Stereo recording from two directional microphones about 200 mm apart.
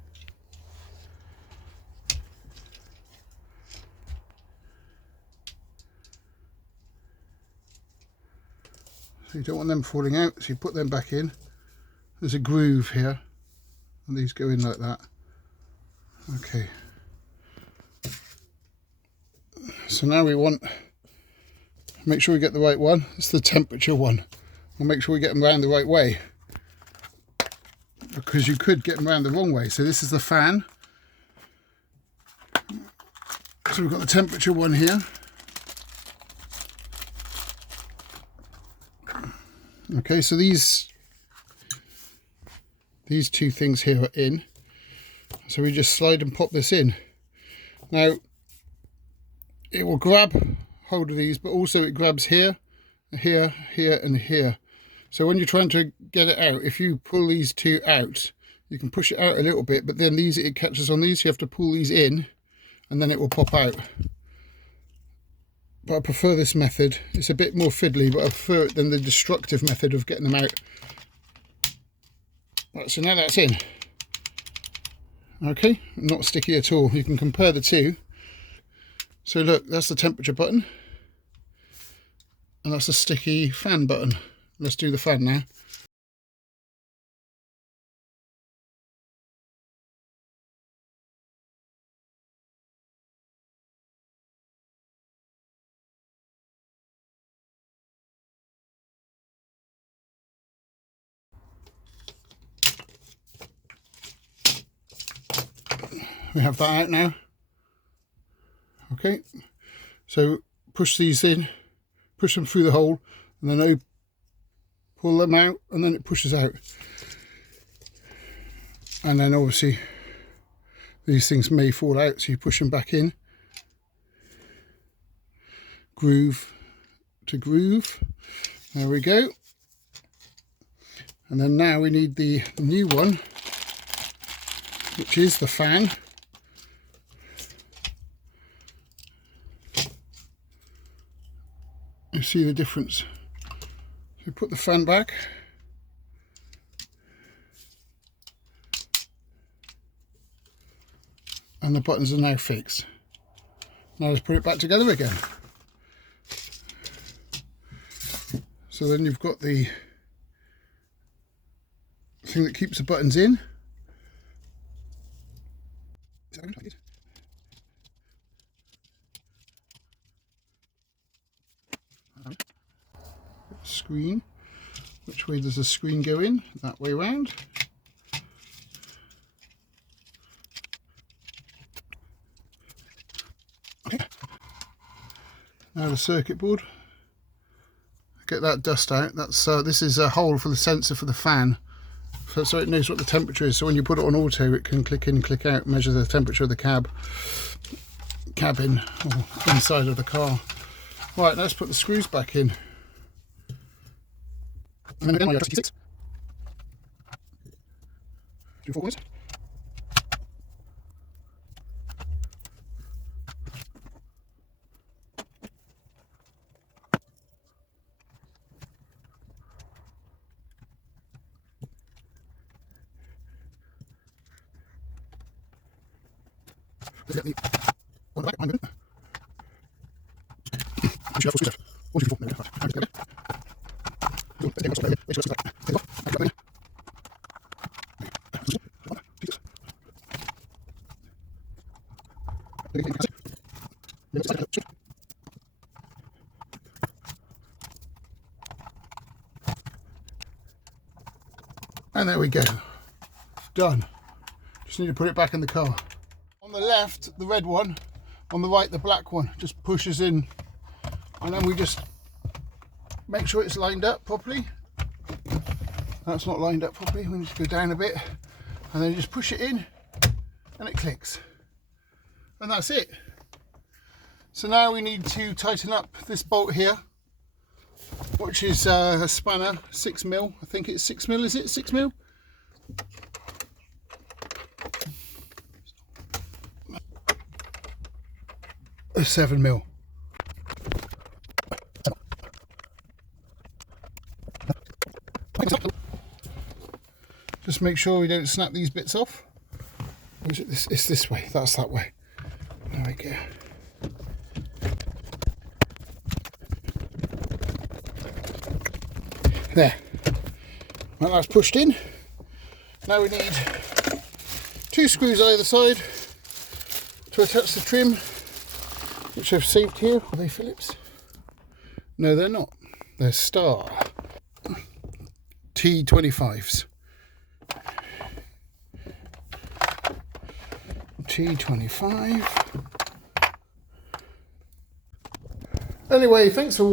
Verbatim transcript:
So you don't want them falling out, so you put them back in. There's a groove here, and these go in like that. Okay. So now we want, make sure we get the right one. It's the temperature one. We'll make sure we get them around the right way, because you could get them around the wrong way. So this is the fan. So we've got the temperature one here. Okay, so these these two things here are in. So we just slide and pop this in. Now, it will grab hold of these, but also it grabs here, here, here, and here. So when you're trying to get it out, if you pull these two out, you can push it out a little bit, but then these, it catches on these, so you have to pull these in, and then it will pop out. But I prefer this method. It's a bit more fiddly, but I prefer it than the destructive method of getting them out. Right, so now that's in. Okay, not sticky at all. You can compare the two. So look, that's the temperature button, and that's the sticky fan button. Let's do the fan now. We have that out now. Okay, so push these in, push them through the hole, and then I pull them out, and then it pushes out. And then obviously these things may fall out, so you push them back in. Groove to groove. There we go. And then now we need the new one, which is the fan. You see the difference. So put the fan back. And the buttons are now fixed. Now let's put it back together again. So then you've got the thing that keeps the buttons in. Screen. Which way does the screen go in? That way round. Okay. Now the circuit board. Get that dust out. That's uh, this is a hole for the sensor for the fan, so, so it knows what the temperature is. So when you put it on auto, it can click in, click out, measure the temperature of the cab, cabin, or inside of the car. Right, let's put the screws back in. And then again, I got sixty-six. Do four corners. Let's get the one back, one minute. I'm sure I've got one, two, four, no, five. I'm going to and there we go. Done. Just need to put it back in the car. On the left, the red one. On the right, the black one. Just pushes in. And then we just make sure it's lined up properly. That's not lined up properly. We need to go down a bit. And then you just push it in. And it clicks. And that's it. So now we need to tighten up this bolt here, which is uh, a spanner, six mil. I think it's six mil, is it? Six mil? A seven mil. Just make sure we don't snap these bits off. Or is it this? It's this way. That's that way. There we go. There. Well, that's pushed in. Now we need two screws on either side to attach the trim, which I've saved here. Are they Phillips? No, they're not. They're Star T twenty-fives. T twenty-five. Anyway, thanks for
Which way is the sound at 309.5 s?
45° right (ahead or behind).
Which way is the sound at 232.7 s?
30° left (ahead or behind).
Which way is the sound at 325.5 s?
50° right (ahead or behind).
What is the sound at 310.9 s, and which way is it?
Speech, 40° right (ahead or behind).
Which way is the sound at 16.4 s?
20° left (ahead or behind).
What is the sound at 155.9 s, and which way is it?
Coin, 60° left (ahead or behind).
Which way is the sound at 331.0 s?
60° right (ahead or behind).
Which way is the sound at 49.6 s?
45° left (ahead or behind).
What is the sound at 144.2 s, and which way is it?
Speech, 50° left (ahead or behind).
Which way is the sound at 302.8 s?
60° right (ahead or behind).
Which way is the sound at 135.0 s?
55° left (ahead or behind).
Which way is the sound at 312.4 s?
35° right (ahead or behind).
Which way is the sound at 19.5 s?
65° left (ahead or behind).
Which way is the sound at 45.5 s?
45° left (ahead or behind).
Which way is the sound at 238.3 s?
35° left (ahead or behind).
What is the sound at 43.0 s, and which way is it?
Speech, 50° left (ahead or behind).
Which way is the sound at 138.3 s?
50° left (ahead or behind).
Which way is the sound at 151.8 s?
45° left (ahead or behind).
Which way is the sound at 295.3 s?
35° right (ahead or behind).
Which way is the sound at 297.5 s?
50° right (ahead or behind).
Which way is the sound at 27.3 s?
35° left (ahead or behind).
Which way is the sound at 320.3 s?
60° right (ahead or behind).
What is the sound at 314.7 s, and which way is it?
Speech, 45° right (ahead or behind).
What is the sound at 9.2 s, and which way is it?
Speech, 15° left (ahead or behind).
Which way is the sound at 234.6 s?
45° left (ahead or behind).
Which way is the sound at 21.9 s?
45° left (ahead or behind).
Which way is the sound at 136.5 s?
50° left (ahead or behind).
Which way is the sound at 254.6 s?
25° left (ahead or behind).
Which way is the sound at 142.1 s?
40° left (ahead or behind).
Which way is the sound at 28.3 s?
55° left (ahead or behind).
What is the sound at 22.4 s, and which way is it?
Speech, 50° left (ahead or behind).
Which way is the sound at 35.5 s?
20° left (ahead or behind).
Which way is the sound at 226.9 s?
20° left (ahead or behind).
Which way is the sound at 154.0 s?
55° left (ahead or behind).